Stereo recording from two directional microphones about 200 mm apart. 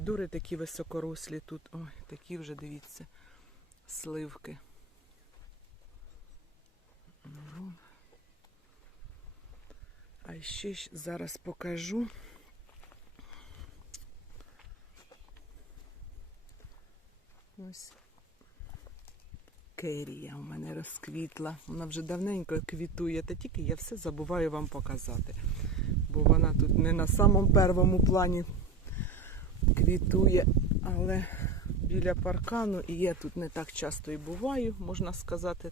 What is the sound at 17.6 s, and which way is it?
Speech, 15° left (ahead or behind).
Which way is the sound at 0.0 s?
5° left (ahead or behind).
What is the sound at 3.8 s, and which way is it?
Speech, centre (ahead or behind).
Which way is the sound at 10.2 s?
5° left (ahead or behind).